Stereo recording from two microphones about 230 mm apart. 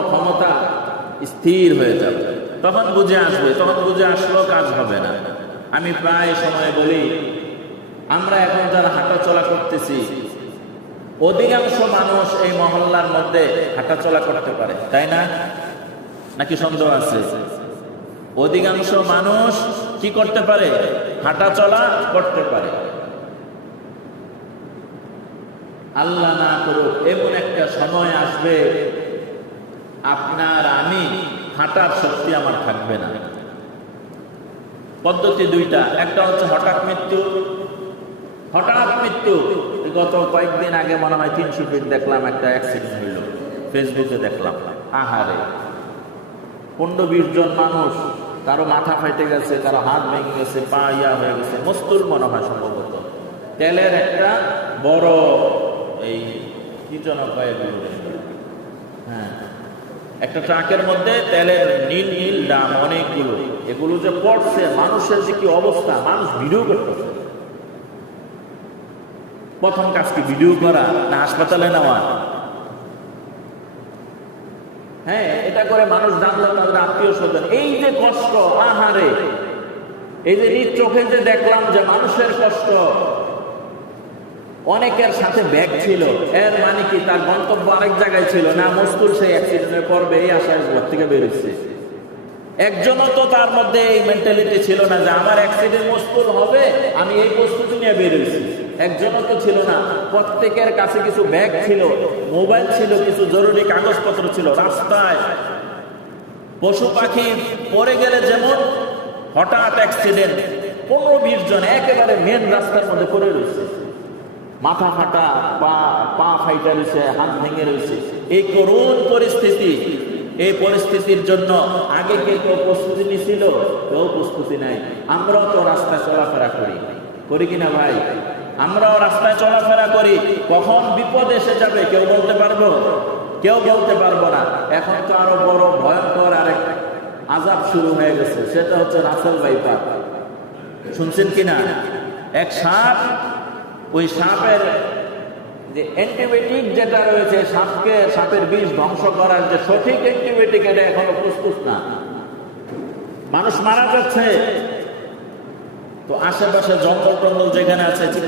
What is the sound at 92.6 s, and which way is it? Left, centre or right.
A man's voice, right.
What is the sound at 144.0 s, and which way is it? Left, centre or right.
A man's voice, right.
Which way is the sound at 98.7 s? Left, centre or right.
Right.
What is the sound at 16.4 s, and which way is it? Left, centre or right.
A man's voice, right.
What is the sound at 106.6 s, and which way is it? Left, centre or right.
A man's voice, right.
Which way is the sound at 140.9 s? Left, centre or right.
Right.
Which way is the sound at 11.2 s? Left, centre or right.
Right.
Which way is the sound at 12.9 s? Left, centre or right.
Right.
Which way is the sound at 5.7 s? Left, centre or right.
Right.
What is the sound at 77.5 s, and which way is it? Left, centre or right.
A man's voice, right.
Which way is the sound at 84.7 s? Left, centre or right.
Right.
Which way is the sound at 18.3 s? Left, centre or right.
Right.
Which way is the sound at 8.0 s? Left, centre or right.
Right.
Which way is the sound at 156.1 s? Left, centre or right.
Right.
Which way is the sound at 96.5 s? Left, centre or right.
Right.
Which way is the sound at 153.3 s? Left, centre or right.
Right.